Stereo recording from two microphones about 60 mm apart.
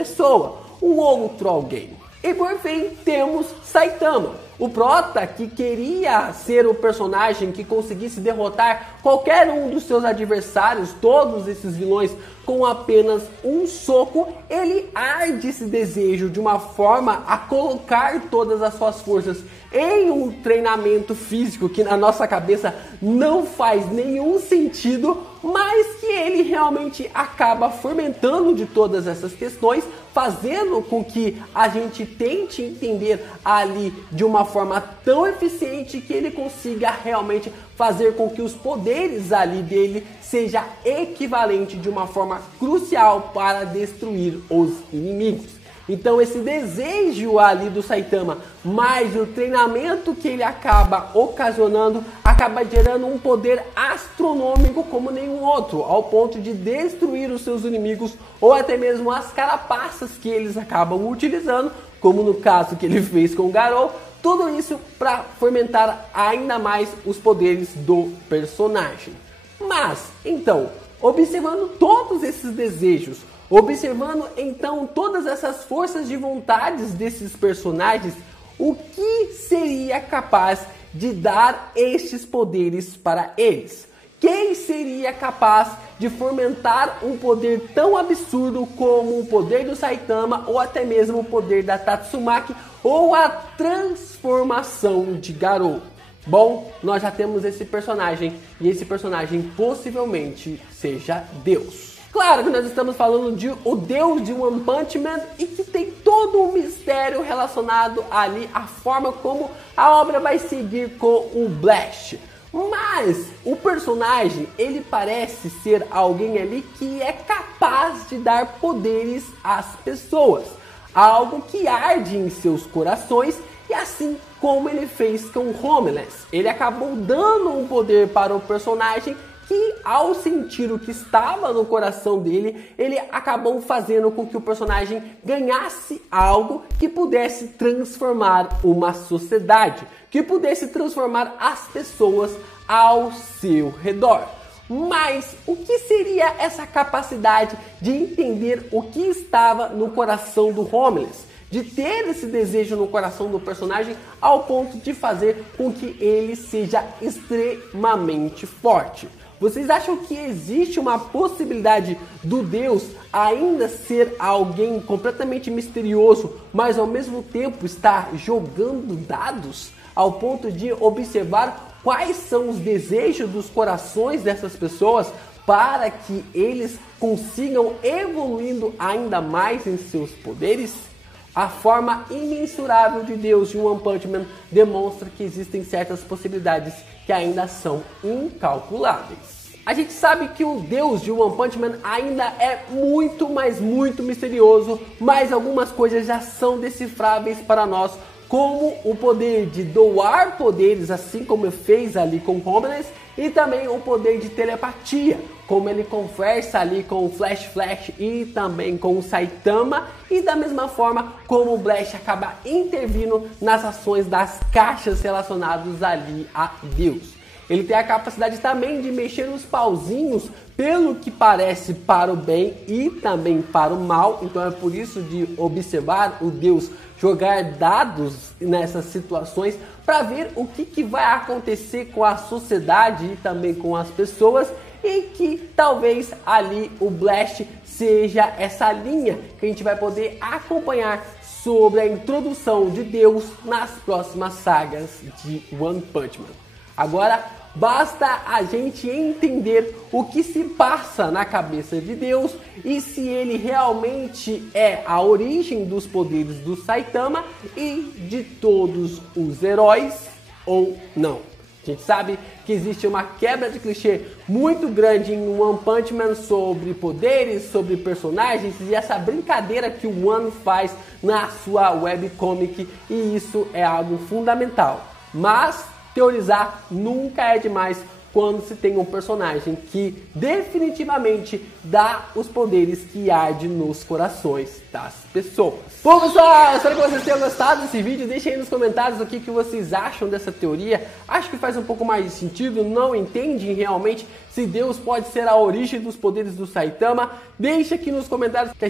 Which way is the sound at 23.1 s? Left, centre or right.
Centre.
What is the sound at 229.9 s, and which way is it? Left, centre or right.
A woman's voice, centre.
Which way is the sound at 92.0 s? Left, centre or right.
Centre.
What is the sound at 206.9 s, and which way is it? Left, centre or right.
Speech, centre.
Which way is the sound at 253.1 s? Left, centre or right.
Centre.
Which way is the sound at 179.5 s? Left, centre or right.
Centre.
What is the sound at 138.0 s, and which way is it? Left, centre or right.
A woman's voice, centre.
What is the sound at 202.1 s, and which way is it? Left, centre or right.
Speech, centre.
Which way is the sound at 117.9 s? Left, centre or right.
Centre.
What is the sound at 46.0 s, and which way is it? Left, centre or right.
Speech, centre.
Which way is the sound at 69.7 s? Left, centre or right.
Centre.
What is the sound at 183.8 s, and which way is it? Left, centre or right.
Speech, centre.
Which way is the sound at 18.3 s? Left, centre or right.
Centre.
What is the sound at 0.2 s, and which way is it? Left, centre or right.
A woman's voice, centre.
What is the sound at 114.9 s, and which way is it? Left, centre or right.
Speech, centre.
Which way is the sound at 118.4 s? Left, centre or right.
Centre.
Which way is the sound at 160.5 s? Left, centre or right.
Centre.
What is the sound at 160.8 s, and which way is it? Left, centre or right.
Speech, centre.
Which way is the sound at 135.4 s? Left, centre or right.
Centre.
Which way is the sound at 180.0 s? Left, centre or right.
Centre.